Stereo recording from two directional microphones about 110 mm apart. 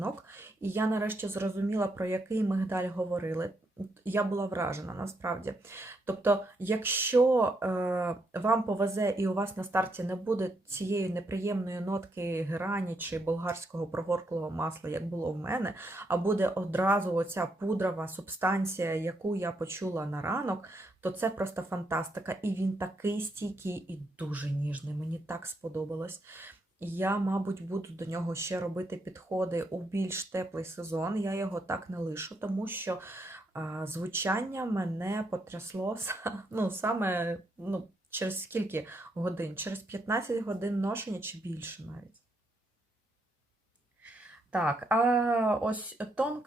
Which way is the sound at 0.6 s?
20° right (ahead or behind).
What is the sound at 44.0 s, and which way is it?
Speech, 10° right (ahead or behind).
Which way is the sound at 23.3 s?
25° right (ahead or behind).